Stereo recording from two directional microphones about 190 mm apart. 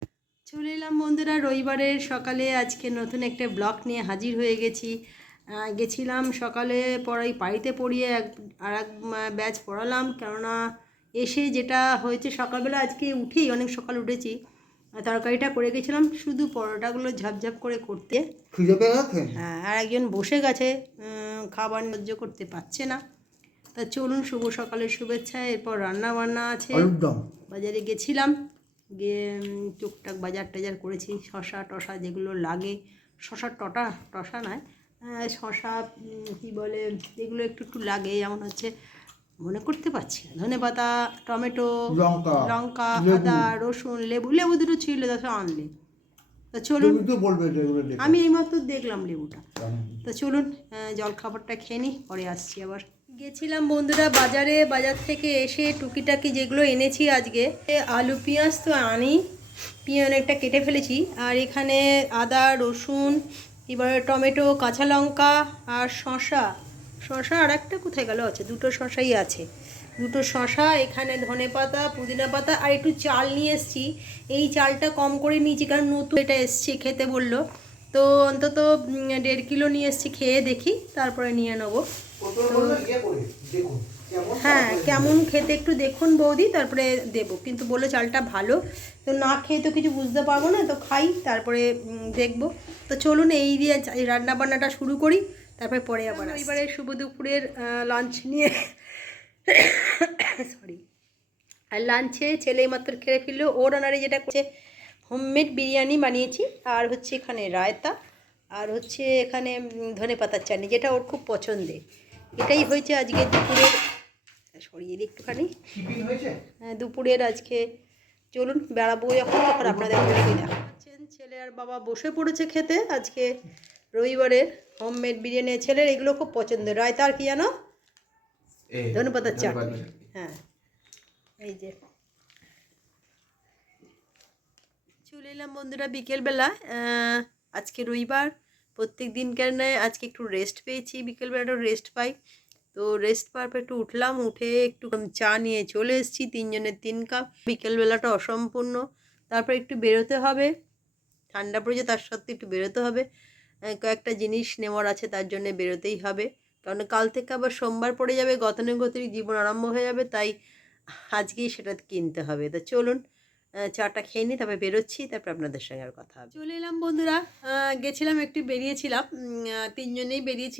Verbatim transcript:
চলে এলাম বন্ধুরা রবিবারের সকালে। আজকে নতুন একটা ব্লগ নিয়ে হাজির হয়ে গেছি। গেছিলাম সকালে পড়াই বাড়িতে পড়িয়ে এক আর এক ব্যাচ পড়ালাম, কেননা এসে যেটা হয়েছে সকালবেলা আজকে উঠেই অনেক সকাল উঠেছি, তরকারিটা করে গেছিলাম শুধু পরোটাগুলো ঝাপঝাপ করে করতে। হ্যাঁ, আর একজন বসে গেছে খাবার সহ্য করতে পারছে না। তা চলুন শুভ সকালের শুভেচ্ছা। এরপর রান্না বান্না আছে। বাজারে গেছিলাম, গিয়ে টুকটাক বাজার টাজার করেছি, শশা টশা যেগুলো লাগে, শশা টটা টশা নয় শশা কী বলে এগুলো একটু একটু লাগে, যেমন হচ্ছে মনে করতে পারছি না, ধনে পাতা, টমেটো, লঙ্কা লঙ্কা আদা রসুন, লেবু লেবু দুটো ছিল তাতে আনলে। তা চলুন, আমি এইমাত্র দেখলাম লেবুটা। তা চলুন জল খাবারটা খেয়ে নিই, পরে আসছি আবার। গেছিলাম বন্ধুরা বাজারে, বাজার থেকে এসে টুকিটাকি যেগুলো এনেছি আজকে, আলু পেঁয়াজ তো আনি, পেঁয়াজ অনেকটা কেটে ফেলেছি, আর এখানে আদা রসুন, এবারে টমেটো, কাঁচা লঙ্কা আর শশা শশা আর একটা কোথায় গেল, আছে দুটো শশাই আছে, দুটো শশা, এখানে ধনে পাতা পুদিনা পাতা, আর একটু চাল নিয়ে এসেছি। এই চালটা কম করে নিয়েছি কারণ নতুন এটা এসছে খেতে বললো, তো অন্তত দেড় কিলো নিয়ে এসেছি, খেয়ে দেখি তারপরে নিয়ে নেবো। হ্যাঁ, কেমন খেতে একটু দেখুন বৌদি, তারপরে দেবো, কিন্তু বললো চালটা ভালো, তো না খেয়ে তো কিছু বুঝতে পারবো না, তো খাই তারপরে দেখবো। তো চলুন এই দিয়ে রান্না বান্নাটা শুরু করি, তারপরে পরে আবার এবারে শুভ দুপুরের লাঞ্চ নিয়ে সরি আর লাঞ্চে ছেলে মাত্র খেয়ে ফেললো। ও রান্নারে যেটা করছে হোমমেড বিরিয়ানি বানিয়েছি, আর হচ্ছে এখানে রায়তা, আর হচ্ছে এখানে ধনে পাতার চাটনি, যেটা ওর খুব পছন্দের। এটাই হয়েছে আজকে দুপুরের, সরিয়ে দিই একটুখানি, হ্যাঁ দুপুরের আজকে। চলুন বেড়াবো যখন তখন আপনাদের দেখাচ্ছেন। ছেলে আর বাবা বসে পড়েছে খেতে। আজকে রবিবারের হোমমেড বিরিয়ানি, ছেলের এগুলো খুব পছন্দের। রায়তা আর কি জানো, ধনে পাতার চাটনি। হ্যাঁ এই যে চলে এলাম বন্ধুরা বিকেলবেলা। আজকে রবিবার, প্রত্যেক দিনকার নয় আজকে একটু রেস্ট পেয়েছি, বিকেলবেলাটা রেস্ট পাই, তো রেস্ট পাওয়ার পর একটু উঠলাম, উঠে একটু চা নিয়ে চলে এসেছি, তিনজনের তিন কাপ। বিকেলবেলাটা অসম্পূর্ণ, তারপর একটু বেরোতে হবে, ঠান্ডা পড়েছে তার সত্ত্বেও একটু বেরোতে হবে, কয়েকটা জিনিস নেওয়ার আছে, তার জন্য বেরোতেই হবে, কারণ কাল থেকে আবার সোমবার পড়ে যাবে, গতানুগতিক জীবন আরম্ভ হয়ে যাবে, তাই আজকেই সেটা কিনতে হবে। তা চলুন চাটা খেয়ে নিই, তারপরে বেরোচ্ছি, তারপর আপনাদের সঙ্গে আর কথা হবে। চলে এলাম বন্ধুরা, গেছিলাম একটু বেরিয়েছিলাম, তিনজনেই বেরিয়েছি,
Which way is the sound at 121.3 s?
Centre (ahead or behind).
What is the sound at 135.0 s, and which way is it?
Speech, centre (ahead or behind).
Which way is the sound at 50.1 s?
Centre (ahead or behind).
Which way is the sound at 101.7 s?
10° left (ahead or behind).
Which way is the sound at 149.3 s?
5° right (ahead or behind).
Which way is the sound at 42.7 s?
Centre (ahead or behind).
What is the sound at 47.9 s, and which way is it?
A woman's voice, 5° left (ahead or behind).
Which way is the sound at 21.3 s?
5° right (ahead or behind).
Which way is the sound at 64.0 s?
Centre (ahead or behind).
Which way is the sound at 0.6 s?
Centre (ahead or behind).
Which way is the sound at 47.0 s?
40° left (ahead or behind).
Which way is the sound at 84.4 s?
5° left (ahead or behind).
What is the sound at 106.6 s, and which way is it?
A woman's voice, 5° left (ahead or behind).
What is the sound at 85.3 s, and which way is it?
A woman's voice, 10° left (ahead or behind).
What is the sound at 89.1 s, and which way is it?
A woman's voice, 15° left (ahead or behind).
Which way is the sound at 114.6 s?
5° right (ahead or behind).